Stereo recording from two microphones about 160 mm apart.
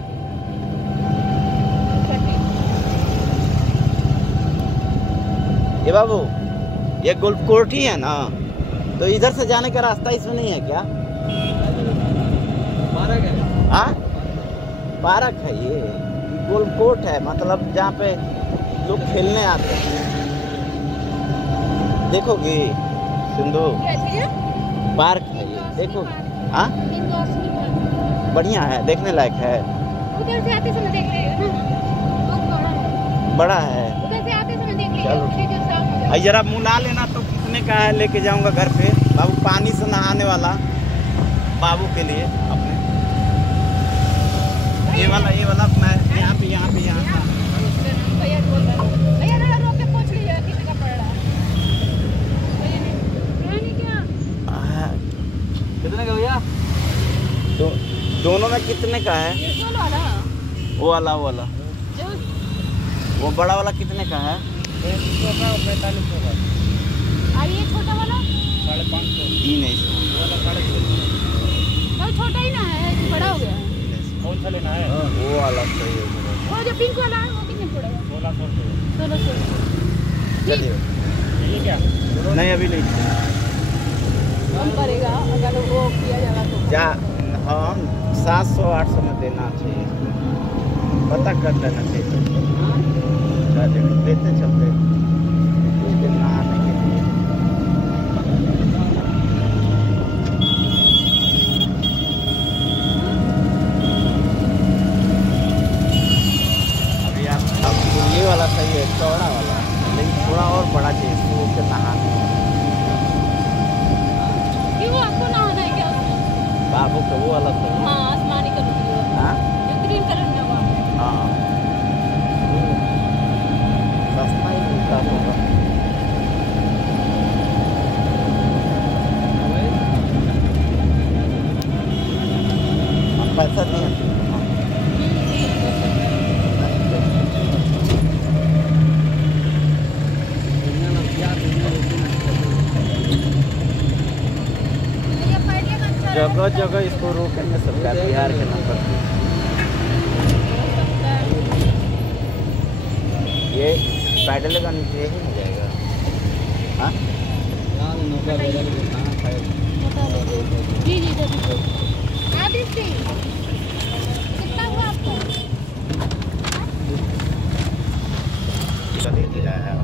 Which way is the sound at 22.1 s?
30° left (ahead or behind).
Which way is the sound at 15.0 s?
25° left (ahead or behind).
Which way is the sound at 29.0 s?
Centre (ahead or behind).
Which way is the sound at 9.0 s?
15° left (ahead or behind).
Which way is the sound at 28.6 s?
10° left (ahead or behind).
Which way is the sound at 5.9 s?
5° right (ahead or behind).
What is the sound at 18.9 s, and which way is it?
Speech, 30° left (ahead or behind).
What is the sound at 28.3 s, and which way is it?
Speech, 25° left (ahead or behind).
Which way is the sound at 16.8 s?
30° left (ahead or behind).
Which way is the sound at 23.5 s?
5° left (ahead or behind).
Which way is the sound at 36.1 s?
10° left (ahead or behind).